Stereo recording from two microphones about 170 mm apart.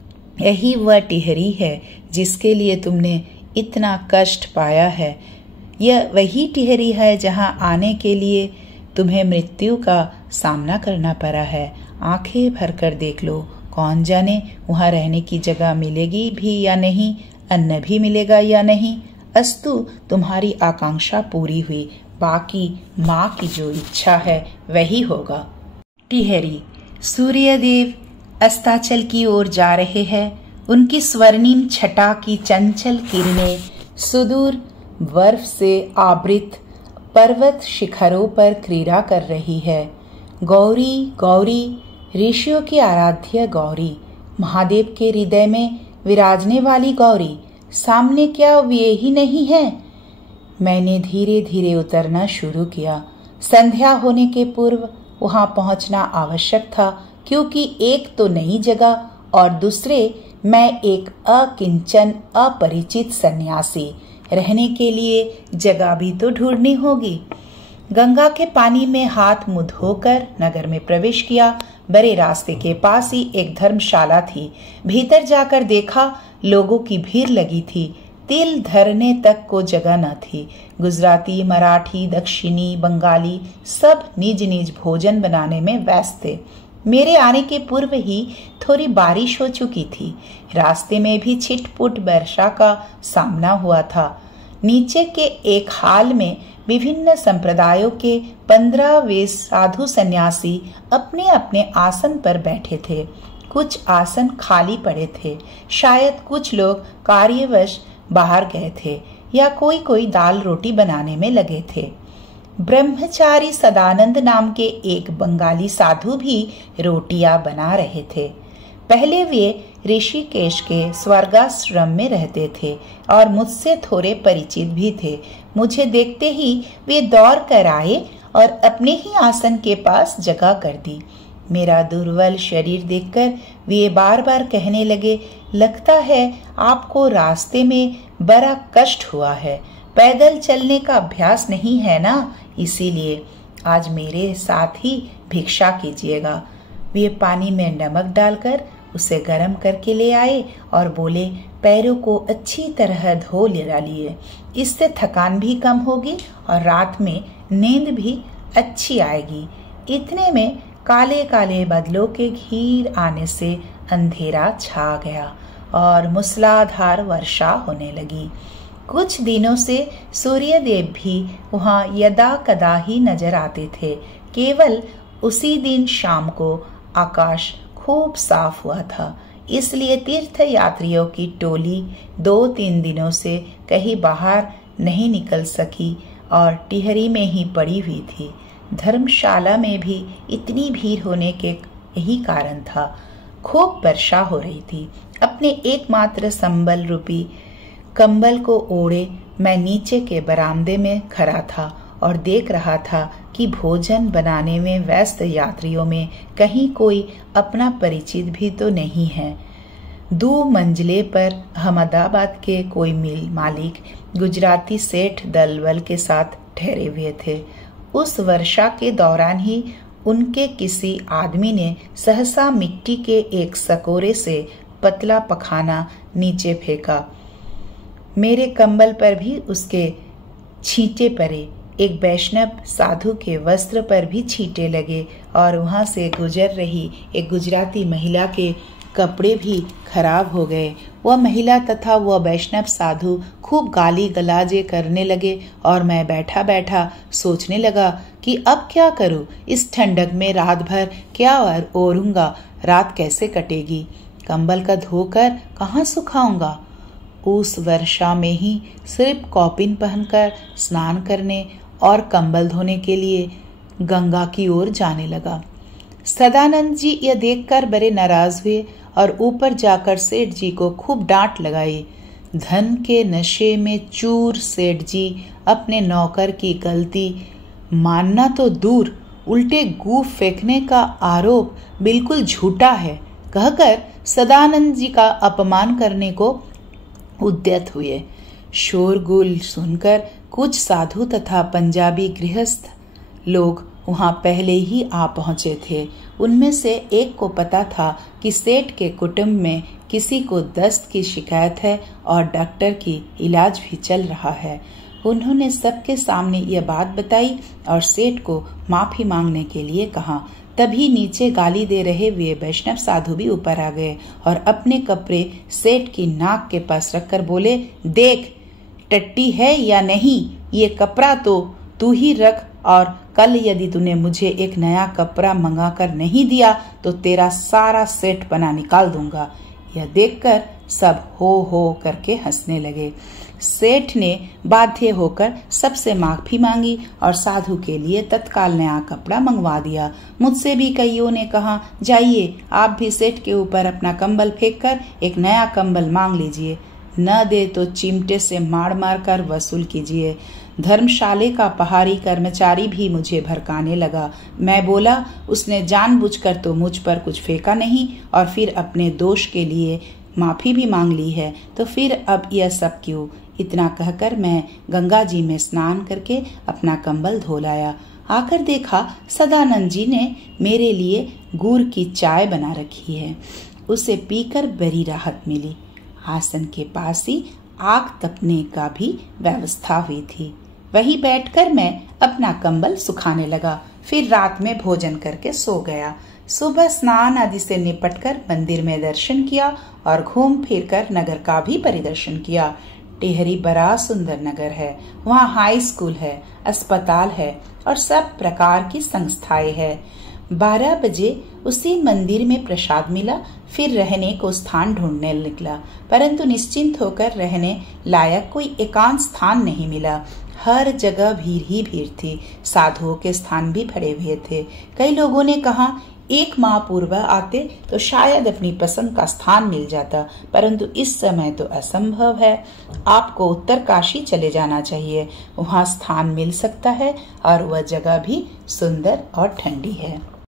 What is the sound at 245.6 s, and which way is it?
Speech, 20° right (ahead or behind).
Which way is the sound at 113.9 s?
45° right (ahead or behind).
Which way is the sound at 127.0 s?
45° right (ahead or behind).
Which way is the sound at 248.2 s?
20° right (ahead or behind).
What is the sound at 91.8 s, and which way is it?
Speech, 40° right (ahead or behind).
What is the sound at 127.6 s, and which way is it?
A woman's voice, 20° right (ahead or behind).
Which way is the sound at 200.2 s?
55° right (ahead or behind).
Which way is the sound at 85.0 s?
20° right (ahead or behind).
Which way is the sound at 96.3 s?
20° right (ahead or behind).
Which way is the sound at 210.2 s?
50° right (ahead or behind).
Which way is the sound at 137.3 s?
20° right (ahead or behind).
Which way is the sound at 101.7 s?
20° right (ahead or behind).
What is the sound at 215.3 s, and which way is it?
A woman's voice, 55° right (ahead or behind).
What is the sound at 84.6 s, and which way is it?
Speech, 40° right (ahead or behind).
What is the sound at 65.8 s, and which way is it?
A woman's voice, 15° right (ahead or behind).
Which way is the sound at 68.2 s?
20° right (ahead or behind).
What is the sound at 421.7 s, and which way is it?
A woman's voice, 40° right (ahead or behind).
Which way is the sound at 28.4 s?
35° right (ahead or behind).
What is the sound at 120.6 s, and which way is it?
A woman's voice, 20° right (ahead or behind).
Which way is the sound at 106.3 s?
45° right (ahead or behind).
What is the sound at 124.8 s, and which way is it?
A woman's voice, 20° right (ahead or behind).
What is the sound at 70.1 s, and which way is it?
A woman's voice, 20° right (ahead or behind).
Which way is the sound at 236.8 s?
40° right (ahead or behind).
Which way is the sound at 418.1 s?
15° right (ahead or behind).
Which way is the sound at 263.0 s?
15° right (ahead or behind).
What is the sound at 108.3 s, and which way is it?
A woman's voice, 20° right (ahead or behind).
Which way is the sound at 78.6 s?
20° right (ahead or behind).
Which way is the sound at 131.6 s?
20° right (ahead or behind).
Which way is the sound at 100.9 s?
45° right (ahead or behind).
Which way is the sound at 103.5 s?
45° right (ahead or behind).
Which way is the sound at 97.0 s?
45° right (ahead or behind).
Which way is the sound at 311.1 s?
25° right (ahead or behind).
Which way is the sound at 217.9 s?
55° right (ahead or behind).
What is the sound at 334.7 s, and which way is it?
A woman's voice, 20° right (ahead or behind).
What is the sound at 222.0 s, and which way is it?
A woman's voice, 55° right (ahead or behind).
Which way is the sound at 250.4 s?
20° right (ahead or behind).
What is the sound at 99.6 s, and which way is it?
Speech, 40° right (ahead or behind).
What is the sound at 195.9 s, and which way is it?
A woman's voice, 50° right (ahead or behind).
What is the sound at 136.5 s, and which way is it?
A woman's voice, 40° right (ahead or behind).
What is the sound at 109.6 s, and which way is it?
Speech, 45° right (ahead or behind).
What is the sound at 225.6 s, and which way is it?
Speech, 55° right (ahead or behind).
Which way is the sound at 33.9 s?
30° right (ahead or behind).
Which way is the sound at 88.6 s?
45° right (ahead or behind).